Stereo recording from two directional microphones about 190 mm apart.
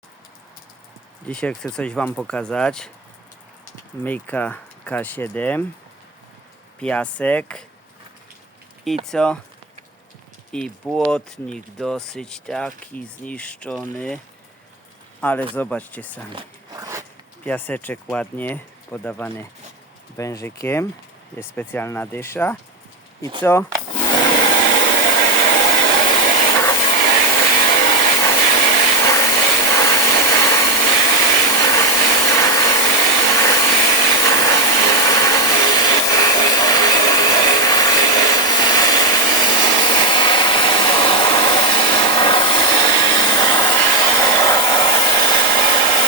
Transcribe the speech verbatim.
Dzisiaj chcę coś Wam pokazać. Myjka K siedem, piasek i co? I błotnik dosyć taki zniszczony, ale zobaczcie sami. Piaseczek ładnie podawany wężykiem, jest specjalna dysza i co?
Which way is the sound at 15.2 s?
10° left (ahead or behind).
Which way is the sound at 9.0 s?
5° left (ahead or behind).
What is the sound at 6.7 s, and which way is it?
Speech, 5° left (ahead or behind).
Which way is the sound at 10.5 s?
Centre (ahead or behind).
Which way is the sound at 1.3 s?
5° left (ahead or behind).